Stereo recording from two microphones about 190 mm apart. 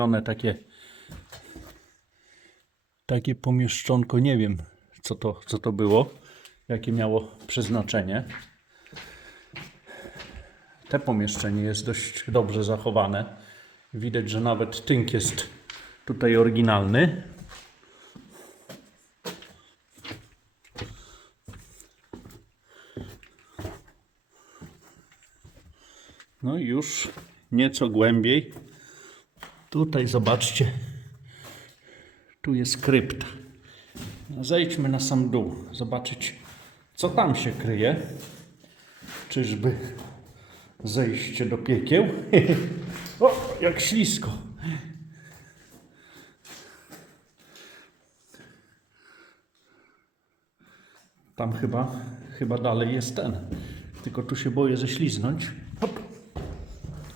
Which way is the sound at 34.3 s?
35° right (ahead or behind).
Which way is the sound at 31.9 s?
45° right (ahead or behind).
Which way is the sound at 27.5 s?
30° right (ahead or behind).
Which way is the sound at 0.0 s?
20° right (ahead or behind).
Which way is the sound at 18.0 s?
20° right (ahead or behind).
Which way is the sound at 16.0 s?
15° right (ahead or behind).